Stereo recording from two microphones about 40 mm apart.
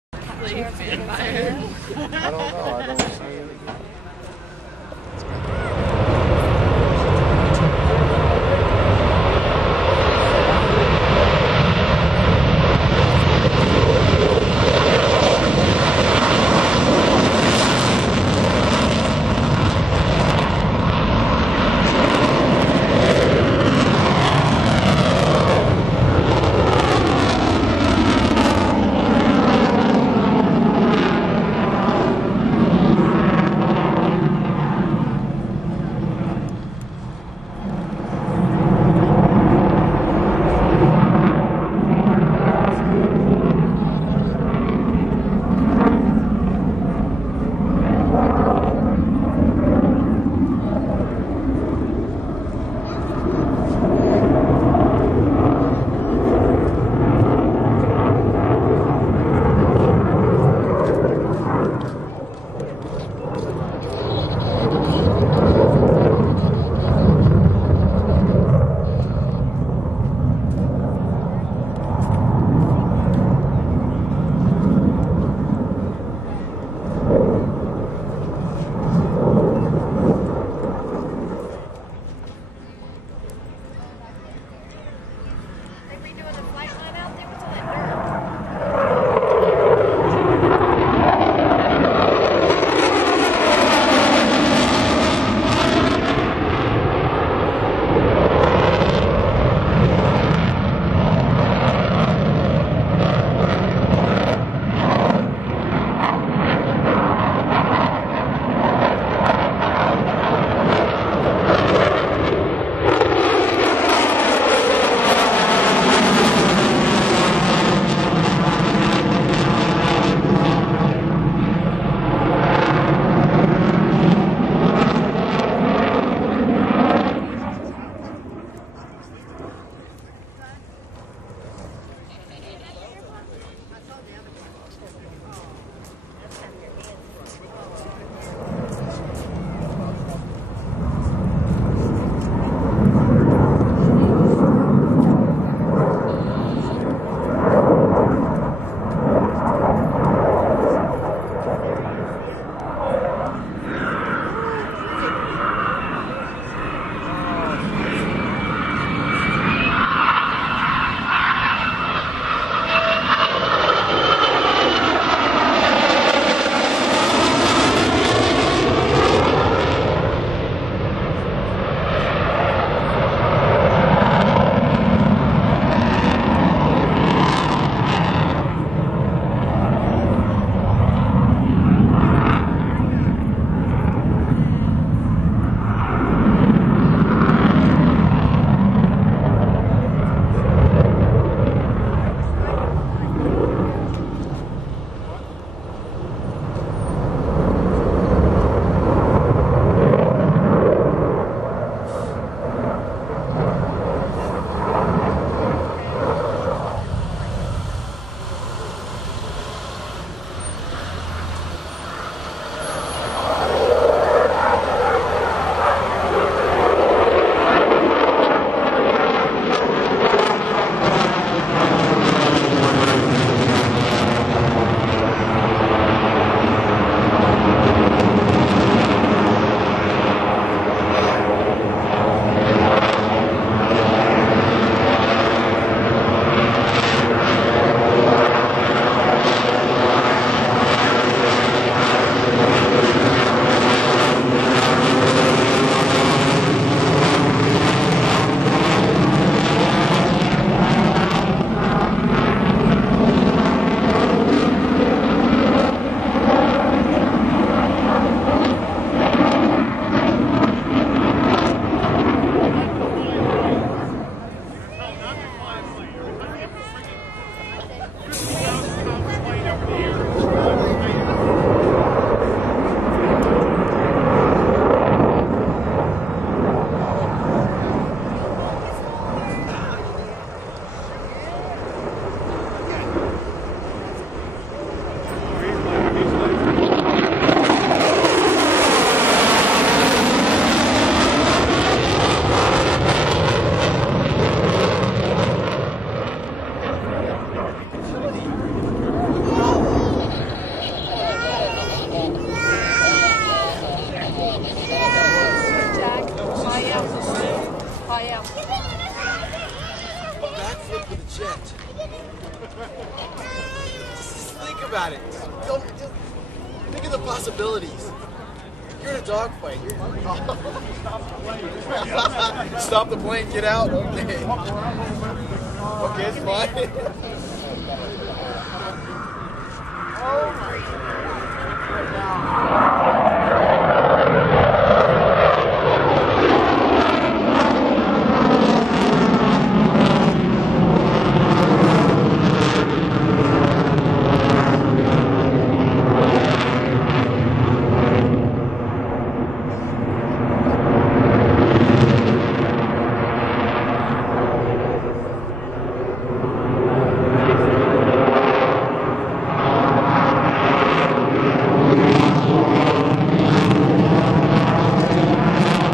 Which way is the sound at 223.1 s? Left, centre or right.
Left.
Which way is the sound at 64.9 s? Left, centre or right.
Left.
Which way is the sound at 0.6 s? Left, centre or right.
Right.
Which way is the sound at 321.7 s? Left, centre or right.
Centre.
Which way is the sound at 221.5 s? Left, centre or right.
Left.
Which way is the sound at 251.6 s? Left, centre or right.
Centre.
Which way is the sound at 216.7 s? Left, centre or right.
Centre.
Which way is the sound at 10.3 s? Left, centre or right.
Centre.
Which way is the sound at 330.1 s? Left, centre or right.
Centre.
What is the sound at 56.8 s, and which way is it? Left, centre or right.
Vehicle, left.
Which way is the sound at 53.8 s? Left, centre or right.
Left.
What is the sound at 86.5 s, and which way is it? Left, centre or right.
Vehicle, left.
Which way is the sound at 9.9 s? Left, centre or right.
Centre.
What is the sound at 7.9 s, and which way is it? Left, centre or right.
Train, centre.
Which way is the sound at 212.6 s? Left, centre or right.
Centre.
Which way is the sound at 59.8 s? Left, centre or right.
Left.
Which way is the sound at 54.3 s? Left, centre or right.
Left.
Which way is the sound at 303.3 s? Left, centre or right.
Left.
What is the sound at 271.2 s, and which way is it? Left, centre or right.
Vehicle, right.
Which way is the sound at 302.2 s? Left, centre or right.
Right.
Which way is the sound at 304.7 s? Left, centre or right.
Right.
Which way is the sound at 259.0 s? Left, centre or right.
Left.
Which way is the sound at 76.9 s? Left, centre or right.
Centre.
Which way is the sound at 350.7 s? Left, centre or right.
Centre.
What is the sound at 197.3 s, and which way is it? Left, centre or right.
Vehicle, centre.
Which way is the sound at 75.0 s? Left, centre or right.
Centre.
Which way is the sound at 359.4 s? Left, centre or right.
Centre.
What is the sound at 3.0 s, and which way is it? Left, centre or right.
Speech, right.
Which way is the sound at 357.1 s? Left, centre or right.
Centre.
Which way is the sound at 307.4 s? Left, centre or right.
Left.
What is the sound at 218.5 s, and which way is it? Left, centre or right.
Vehicle, left.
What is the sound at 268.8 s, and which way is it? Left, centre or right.
Vehicle, right.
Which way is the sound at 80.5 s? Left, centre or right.
Centre.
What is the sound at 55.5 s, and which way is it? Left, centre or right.
Vehicle, left.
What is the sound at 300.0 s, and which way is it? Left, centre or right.
Vehicle, left.